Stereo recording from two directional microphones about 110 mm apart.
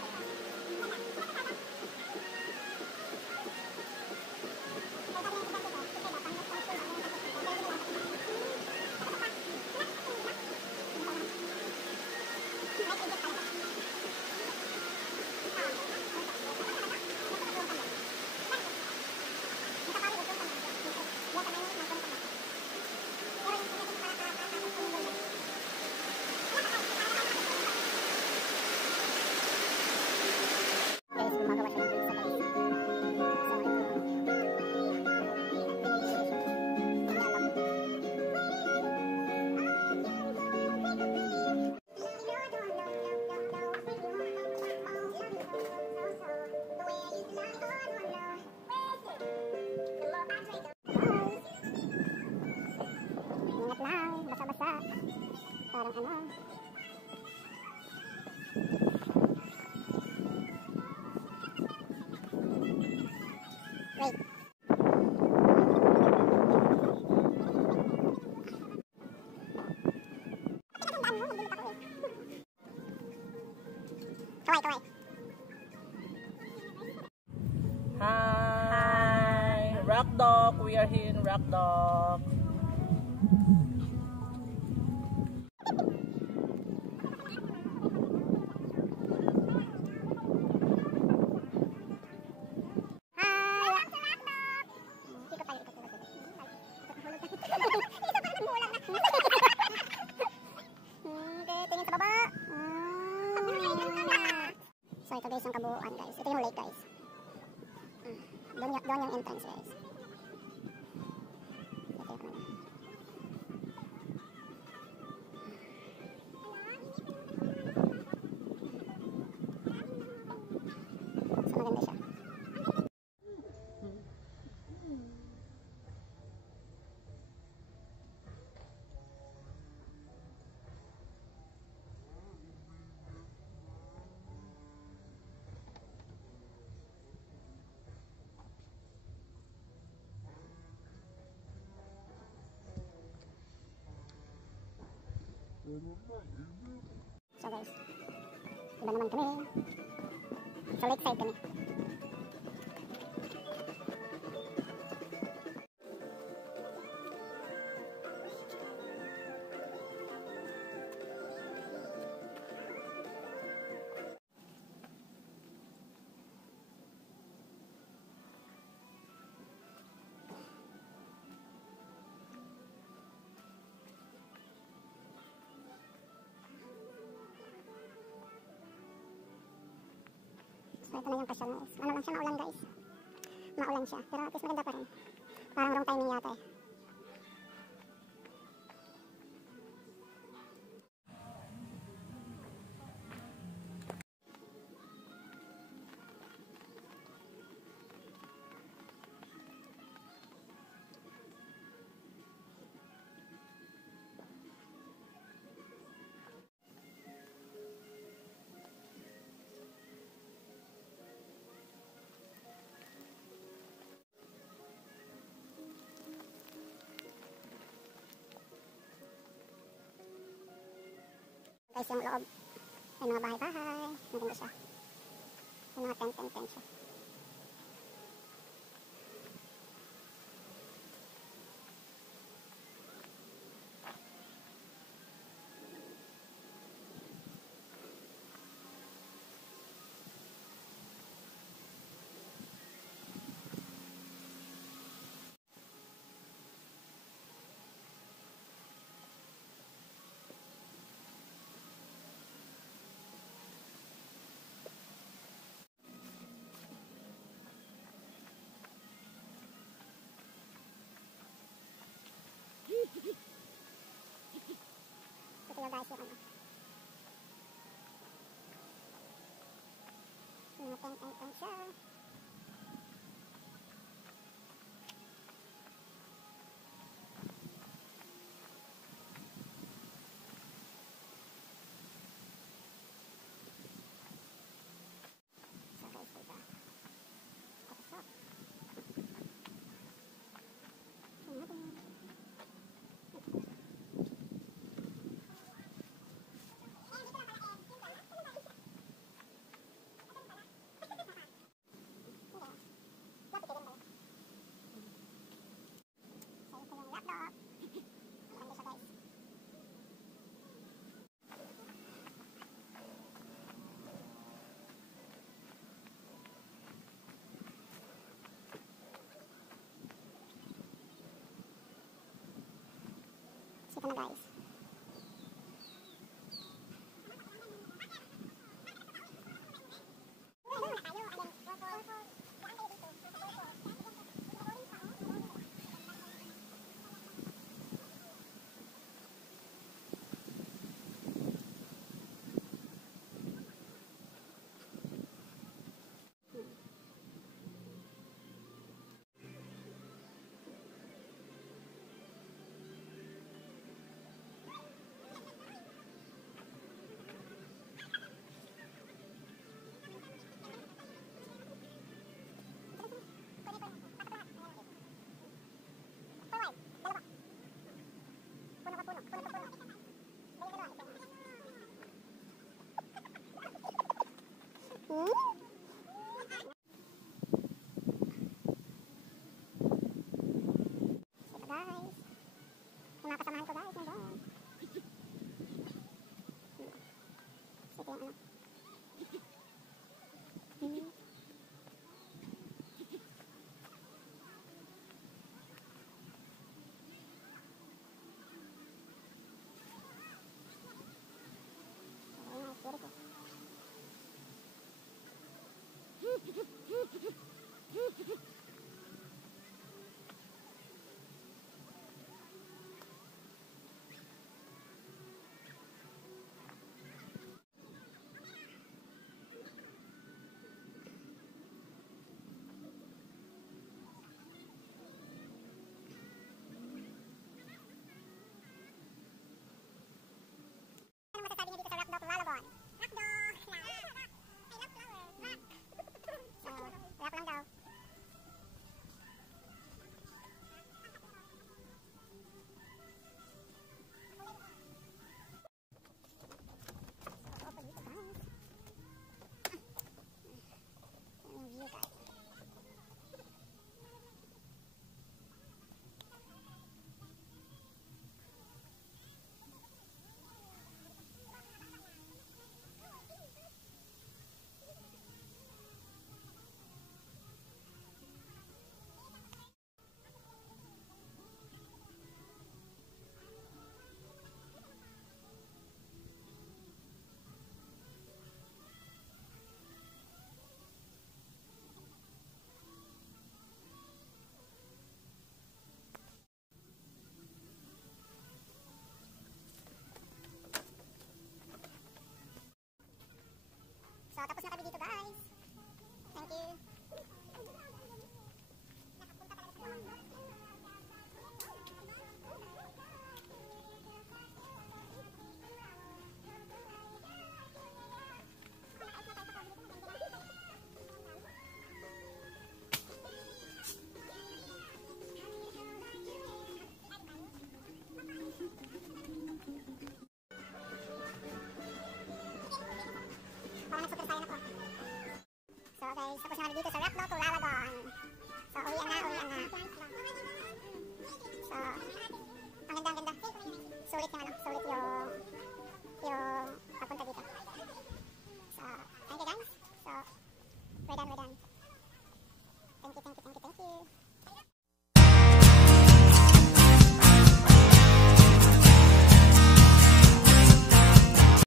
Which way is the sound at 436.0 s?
Centre (ahead or behind).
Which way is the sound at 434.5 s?
5° right (ahead or behind).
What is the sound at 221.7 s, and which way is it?
Speech, centre (ahead or behind).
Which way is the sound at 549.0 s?
Centre (ahead or behind).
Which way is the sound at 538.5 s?
Centre (ahead or behind).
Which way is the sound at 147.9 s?
50° left (ahead or behind).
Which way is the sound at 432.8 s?
20° right (ahead or behind).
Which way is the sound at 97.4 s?
5° right (ahead or behind).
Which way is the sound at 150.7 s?
15° right (ahead or behind).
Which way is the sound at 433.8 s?
15° left (ahead or behind).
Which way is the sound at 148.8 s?
10° right (ahead or behind).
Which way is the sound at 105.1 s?
5° left (ahead or behind).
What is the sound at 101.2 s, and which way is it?
Child singing, 15° right (ahead or behind).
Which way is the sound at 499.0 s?
10° right (ahead or behind).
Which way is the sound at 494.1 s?
Centre (ahead or behind).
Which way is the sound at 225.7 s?
5° left (ahead or behind).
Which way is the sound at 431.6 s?
10° left (ahead or behind).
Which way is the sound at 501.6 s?
45° right (ahead or behind).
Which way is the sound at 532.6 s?
5° right (ahead or behind).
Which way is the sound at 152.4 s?
55° left (ahead or behind).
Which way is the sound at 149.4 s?
50° left (ahead or behind).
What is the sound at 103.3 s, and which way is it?
Cat, 5° right (ahead or behind).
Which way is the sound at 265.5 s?
15° right (ahead or behind).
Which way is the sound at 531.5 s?
Centre (ahead or behind).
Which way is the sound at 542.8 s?
Centre (ahead or behind).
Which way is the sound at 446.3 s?
5° right (ahead or behind).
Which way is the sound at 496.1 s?
Centre (ahead or behind).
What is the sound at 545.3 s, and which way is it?
Music, centre (ahead or behind).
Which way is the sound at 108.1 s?
Centre (ahead or behind).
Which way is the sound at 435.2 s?
10° left (ahead or behind).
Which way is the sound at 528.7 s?
Centre (ahead or behind).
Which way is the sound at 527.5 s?
Centre (ahead or behind).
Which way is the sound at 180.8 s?
15° left (ahead or behind).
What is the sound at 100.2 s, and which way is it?
Music, 15° right (ahead or behind).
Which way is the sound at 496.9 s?
15° right (ahead or behind).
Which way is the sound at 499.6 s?
25° right (ahead or behind).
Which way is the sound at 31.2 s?
40° left (ahead or behind).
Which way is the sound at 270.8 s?
10° right (ahead or behind).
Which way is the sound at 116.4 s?
50° right (ahead or behind).